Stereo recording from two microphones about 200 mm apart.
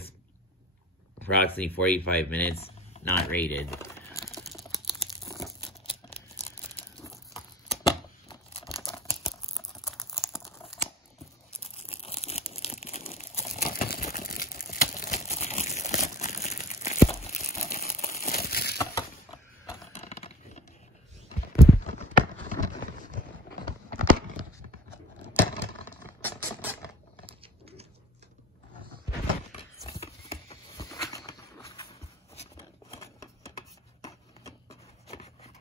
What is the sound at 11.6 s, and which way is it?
Crumpling, 30° left (ahead or behind).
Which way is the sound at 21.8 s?
35° left (ahead or behind).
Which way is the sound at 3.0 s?
10° left (ahead or behind).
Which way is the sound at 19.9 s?
35° left (ahead or behind).